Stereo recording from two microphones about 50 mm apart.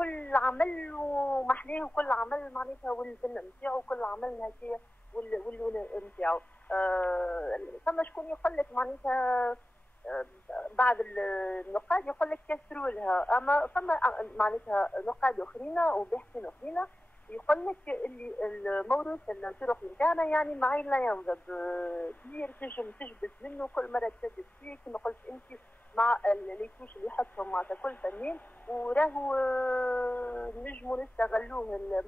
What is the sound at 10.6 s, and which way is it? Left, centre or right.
A woman's voice, left.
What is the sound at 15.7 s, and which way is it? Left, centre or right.
A woman's voice, left.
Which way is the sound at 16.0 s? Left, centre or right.
Left.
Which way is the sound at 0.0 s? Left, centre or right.
Left.